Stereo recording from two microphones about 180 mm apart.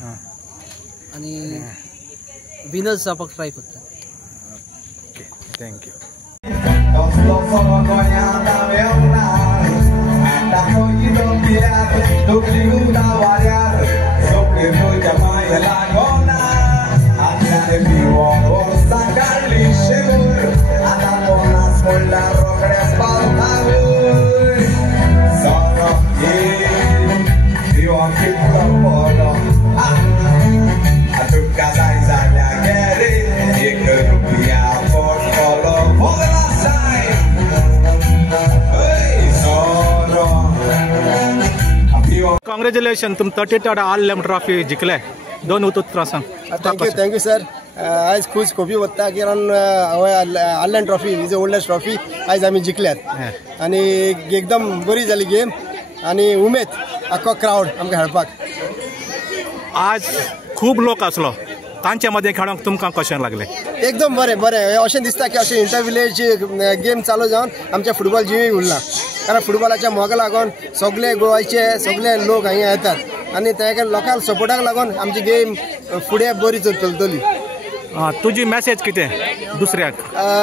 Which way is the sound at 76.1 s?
5° right (ahead or behind).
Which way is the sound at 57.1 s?
Centre (ahead or behind).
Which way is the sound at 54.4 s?
30° right (ahead or behind).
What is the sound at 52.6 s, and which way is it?
Speech, centre (ahead or behind).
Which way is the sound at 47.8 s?
10° right (ahead or behind).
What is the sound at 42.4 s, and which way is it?
Speech, 5° right (ahead or behind).